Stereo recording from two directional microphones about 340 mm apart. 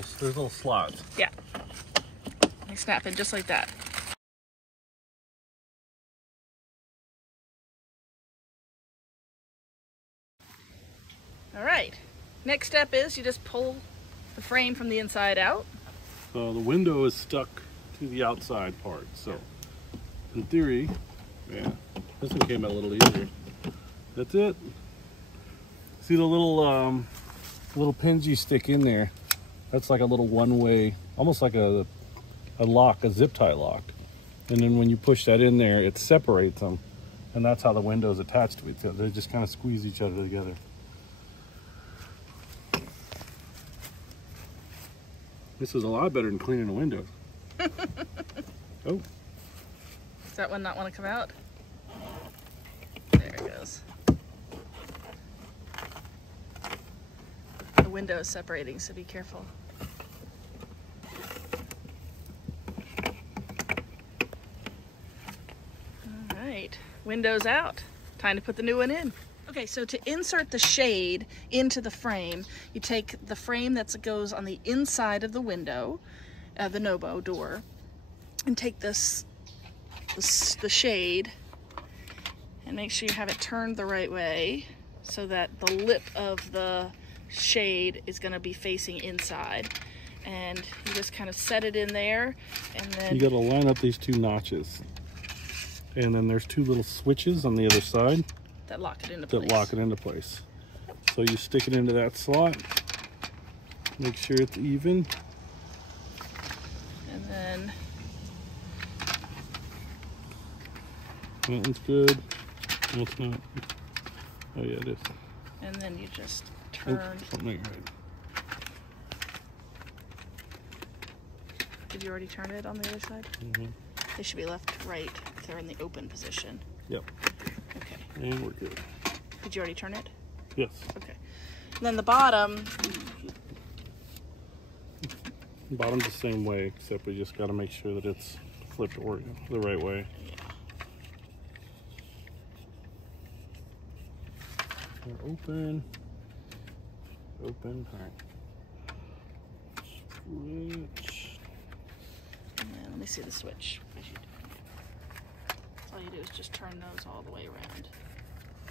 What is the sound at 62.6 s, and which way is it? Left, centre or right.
Vehicle, centre.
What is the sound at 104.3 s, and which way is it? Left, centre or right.
Speech, right.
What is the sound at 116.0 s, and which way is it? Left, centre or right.
Speech, centre.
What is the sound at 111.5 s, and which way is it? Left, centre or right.
Speech, centre.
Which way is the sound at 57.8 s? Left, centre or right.
Centre.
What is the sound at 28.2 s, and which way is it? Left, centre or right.
Speech, left.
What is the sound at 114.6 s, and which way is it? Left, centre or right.
Speech, right.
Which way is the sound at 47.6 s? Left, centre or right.
Centre.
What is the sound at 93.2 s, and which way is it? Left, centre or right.
Speech, right.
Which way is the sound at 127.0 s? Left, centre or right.
Centre.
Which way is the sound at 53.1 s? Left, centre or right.
Centre.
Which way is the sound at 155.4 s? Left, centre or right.
Centre.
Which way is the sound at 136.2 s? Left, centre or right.
Right.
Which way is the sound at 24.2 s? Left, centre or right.
Centre.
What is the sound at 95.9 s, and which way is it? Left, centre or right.
Speech, right.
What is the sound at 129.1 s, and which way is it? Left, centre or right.
Speech, centre.